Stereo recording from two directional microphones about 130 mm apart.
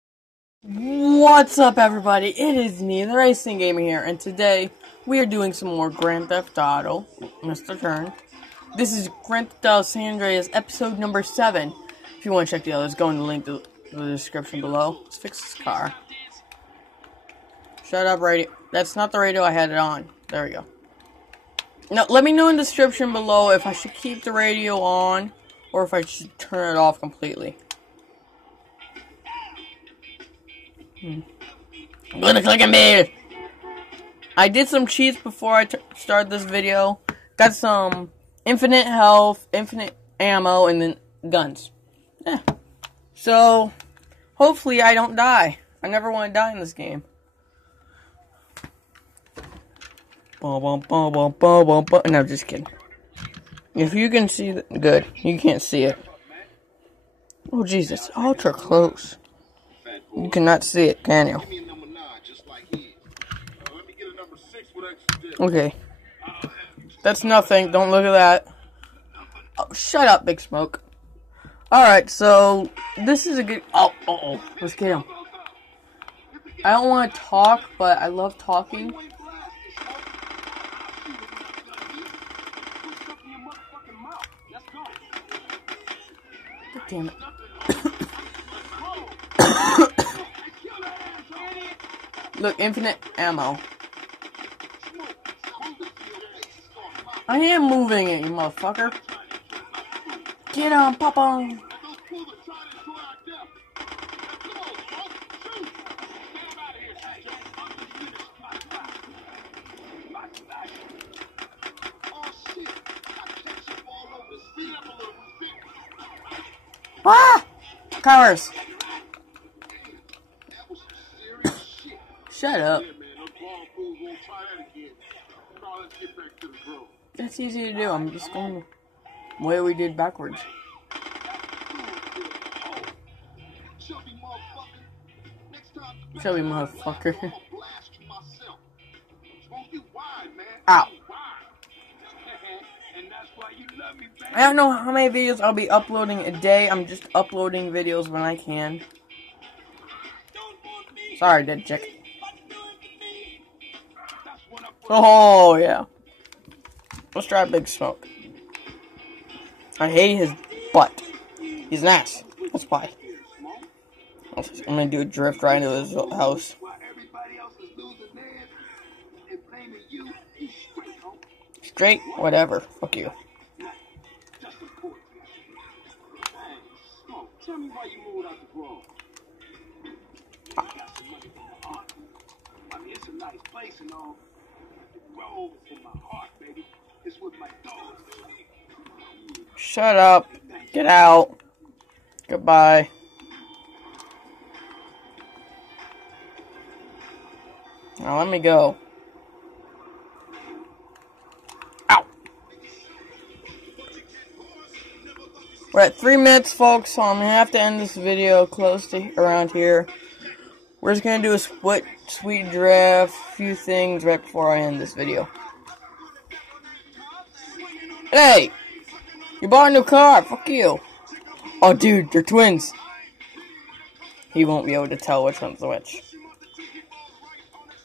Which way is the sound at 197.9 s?
35° left (ahead or behind).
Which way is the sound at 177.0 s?
25° right (ahead or behind).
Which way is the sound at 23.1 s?
5° right (ahead or behind).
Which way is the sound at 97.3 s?
30° left (ahead or behind).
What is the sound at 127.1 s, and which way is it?
A woman's voice, 30° left (ahead or behind).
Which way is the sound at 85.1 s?
65° right (ahead or behind).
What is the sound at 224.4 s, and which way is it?
Speech, 20° left (ahead or behind).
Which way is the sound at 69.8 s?
15° left (ahead or behind).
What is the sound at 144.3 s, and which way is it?
A man's voice, 25° left (ahead or behind).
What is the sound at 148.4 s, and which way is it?
Speech, 30° left (ahead or behind).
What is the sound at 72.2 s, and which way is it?
Speech, 25° left (ahead or behind).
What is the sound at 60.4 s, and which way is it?
Speech, 20° right (ahead or behind).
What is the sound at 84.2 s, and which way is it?
Music, 75° left (ahead or behind).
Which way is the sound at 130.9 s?
60° right (ahead or behind).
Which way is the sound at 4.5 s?
30° left (ahead or behind).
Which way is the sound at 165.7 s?
15° left (ahead or behind).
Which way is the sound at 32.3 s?
5° left (ahead or behind).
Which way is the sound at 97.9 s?
30° left (ahead or behind).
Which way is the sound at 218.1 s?
30° left (ahead or behind).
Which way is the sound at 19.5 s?
25° left (ahead or behind).